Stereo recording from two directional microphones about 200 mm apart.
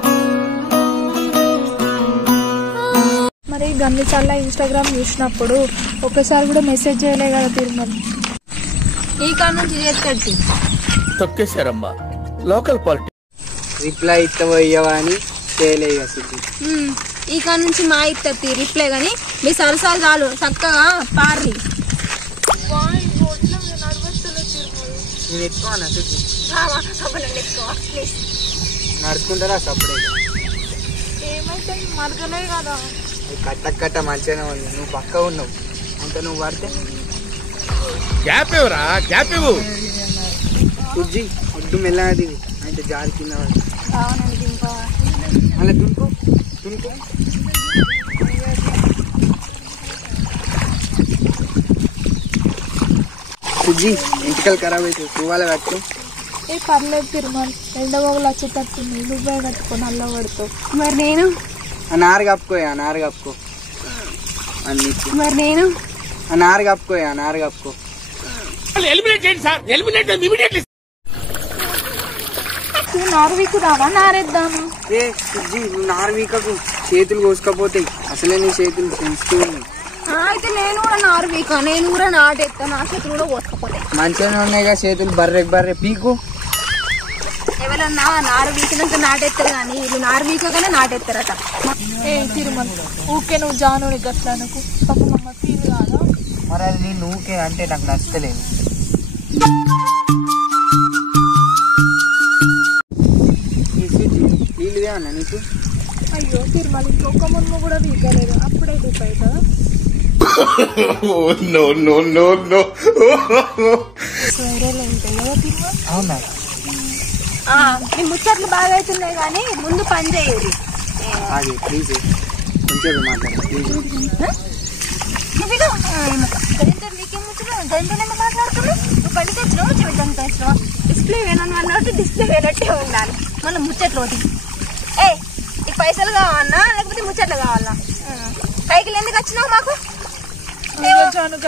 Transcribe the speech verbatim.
మరి గన్నిసార్లు ఇన్స్టాగ్రామ్ చూసినప్పుడు ఒకసారి కూడా మెసేజ్ చేయలే కదా తిరుమల. ఈ కాడ నుంచి చేతి తొక్కేశారమ్మా లోకల్ పాలిటిక్స్. రిప్లై ఇస్తావా అని చేయలేదు అసలు. ఈ కాడ నుంచి మా ఇస్తుంది రిప్లై కానీ మీ సరసాలు చాలు చక్కగా పార్రి. నేను ఎక్కువ నడుచుకుంటారా సప్పుడే ఏమైతే మరకలే కదా. కట్ట కట్ట మంచిగానే ఉంది, నువ్వు పక్క ఉన్నావు అంత నువ్వు పడితే గ్యాప్ ఇవ్వరా గ్యాప్ ఇవ్వు. కుజ్జి వద్దు మెల్లగా దిగు అయితే జారి కింద అలా దునుకో దునుకో. కుజ్జి ఇంటికల్ ఖరాబ్ అవుతుంది పువ్వాల కట్టు. ఏ పర్లేదు తిరుమల ఎండబోగులు వచ్చేటట్టుంది నువ్వే కట్టుకో నల్ల పడుతావు. మరి నేను ఆ నారు కప్పుకో ఆ నారు కప్పుకో అన్ని. మరి నేను ఆ నారు కప్పుకో ఆ నారు కప్పుకో. నారు వీకుదావా నారేద్దాము. ఏ కుజ్జి నువ్వు నారు వీకకు చేతులు కోసుకపోతాయి అసలే నీ చేతులు సెన్సిటివ్ ఉన్నాయి. అయితే నేను కూడా నారు వీక నేను కూడా నాటెత్తా నా చేతులు కూడా కోసుకపోతాయి. మంచిగానే ఉన్నాయిగా చేతులు బర్రె బర్రె పీకు. ఎవరన్నా నారు వీకినాక నాటెత్తారు కానీ వీళ్ళు నారు వీకగానే నాటెత్తారట. ఏ తిరుమల ఊకే నువ్వు జాను గట్లా నాకు పాపమ్మ ఫీల్ కాదా. మరి అది నేను ఊకే అంటే నాకు నచ్చలేదు. నీళ్ళు అన్నా నీకు. అయ్యో తిరుమల ఇంకొక మున్ను కూడా వీకలేదు అప్పుడే రూపాయి కదా. అవునా నీ ముచ్చట్లు బాగా అవుతున్నాయి కానీ ముందు పని చేయాలి. మాట్లాడుతున్నావు నువ్వు పని చేస్తున్నావు చెవిటంతా ఇష్టం డిస్ప్లే వేనని అన్నట్టు డిస్ప్లే వేనట్టే ఉండాలి. మళ్ళీ ముచ్చట్లు ఒకటి ఏ నీకు పైసలు కావాలన్నా లేకపోతే ముచ్చట్లు కావాలా? కైకిలు ఎందుకు వచ్చినావు మాకు?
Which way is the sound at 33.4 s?
Centre (ahead or behind).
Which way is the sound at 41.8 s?
Centre (ahead or behind).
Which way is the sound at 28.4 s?
30° left (ahead or behind).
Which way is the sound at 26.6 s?
Centre (ahead or behind).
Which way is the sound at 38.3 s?
Centre (ahead or behind).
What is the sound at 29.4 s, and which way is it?
Speech, 5° right (ahead or behind).